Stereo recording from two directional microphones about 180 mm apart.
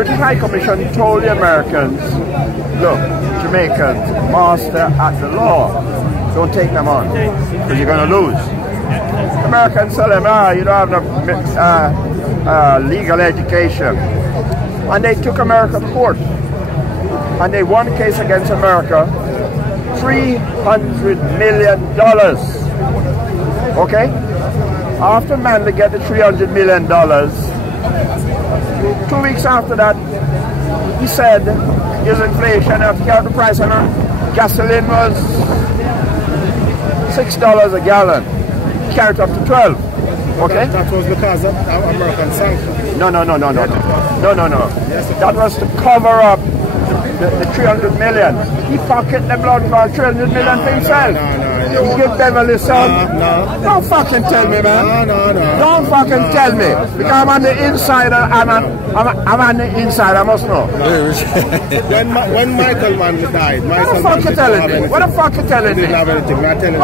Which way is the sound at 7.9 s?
10° right (ahead or behind).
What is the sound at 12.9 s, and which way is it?
Speech, 5° right (ahead or behind).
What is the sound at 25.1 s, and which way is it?
Speech, 15° right (ahead or behind).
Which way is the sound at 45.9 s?
5° right (ahead or behind).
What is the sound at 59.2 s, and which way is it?
Speech, 10° right (ahead or behind).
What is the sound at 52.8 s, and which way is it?
A man's voice, 65° left (ahead or behind).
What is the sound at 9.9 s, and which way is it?
Speech, 5° right (ahead or behind).